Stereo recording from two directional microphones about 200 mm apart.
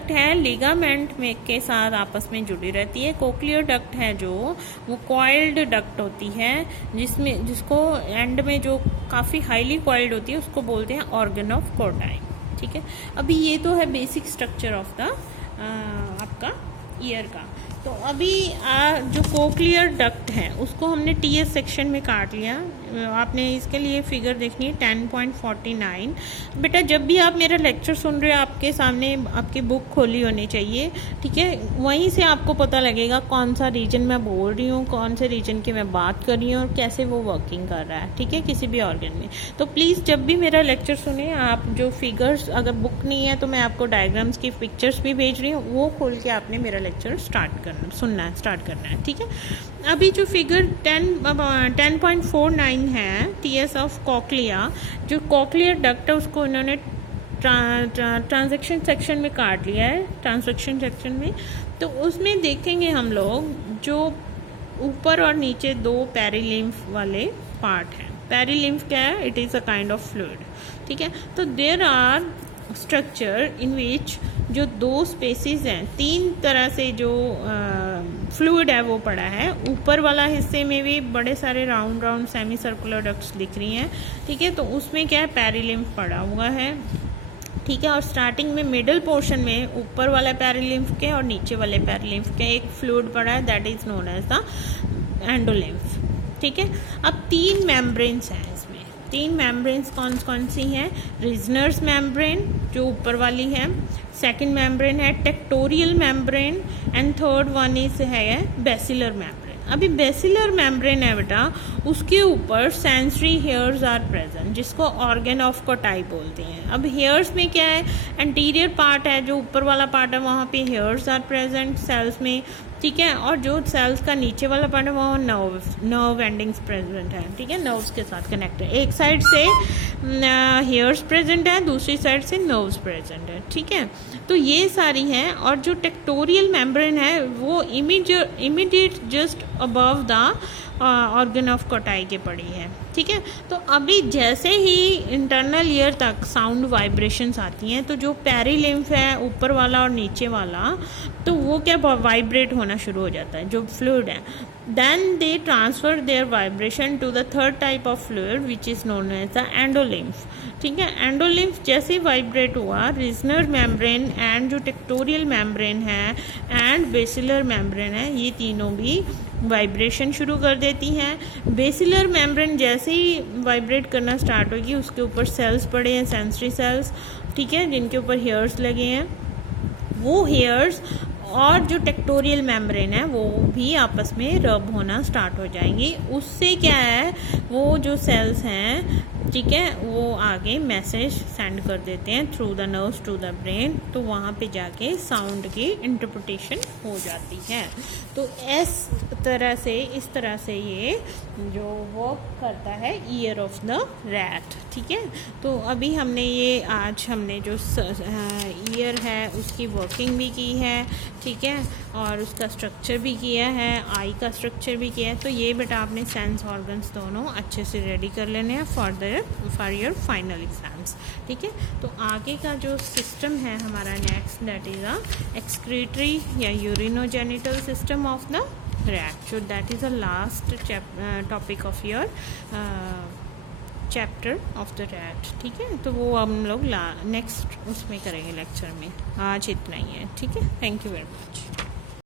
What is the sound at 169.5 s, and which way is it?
A man's voice, 30° right (ahead or behind).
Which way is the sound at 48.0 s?
35° right (ahead or behind).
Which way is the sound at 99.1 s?
30° right (ahead or behind).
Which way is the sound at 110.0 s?
35° right (ahead or behind).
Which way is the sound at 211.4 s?
45° right (ahead or behind).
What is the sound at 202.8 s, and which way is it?
Speech, 30° right (ahead or behind).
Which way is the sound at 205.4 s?
35° right (ahead or behind).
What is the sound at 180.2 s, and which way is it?
Speech, 30° right (ahead or behind).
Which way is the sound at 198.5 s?
35° right (ahead or behind).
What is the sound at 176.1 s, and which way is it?
Speech, 30° right (ahead or behind).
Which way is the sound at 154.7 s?
30° right (ahead or behind).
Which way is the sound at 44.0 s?
25° right (ahead or behind).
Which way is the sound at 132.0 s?
30° right (ahead or behind).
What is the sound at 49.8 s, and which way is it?
A woman's voice, 35° right (ahead or behind).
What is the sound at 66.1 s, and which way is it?
Speech, 35° right (ahead or behind).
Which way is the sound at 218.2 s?
50° right (ahead or behind).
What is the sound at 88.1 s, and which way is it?
A woman's voice, 30° right (ahead or behind).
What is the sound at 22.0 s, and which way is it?
Speech, 40° right (ahead or behind).